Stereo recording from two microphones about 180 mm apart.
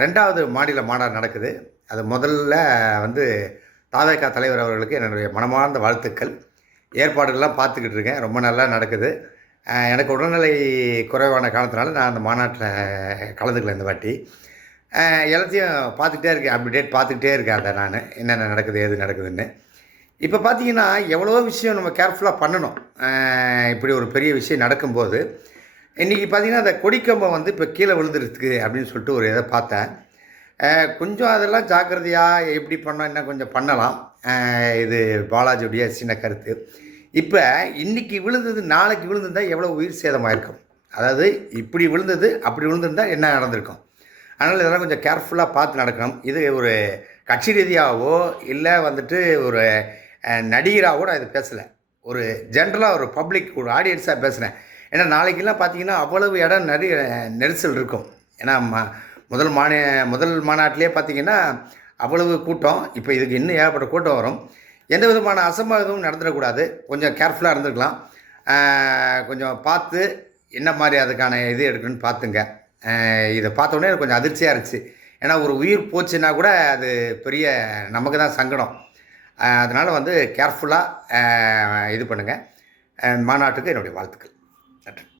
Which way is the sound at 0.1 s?
20° left (ahead or behind).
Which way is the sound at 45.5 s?
20° left (ahead or behind).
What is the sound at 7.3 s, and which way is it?
Speech, 15° left (ahead or behind).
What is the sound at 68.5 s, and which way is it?
A man's voice, 10° left (ahead or behind).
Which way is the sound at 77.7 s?
15° left (ahead or behind).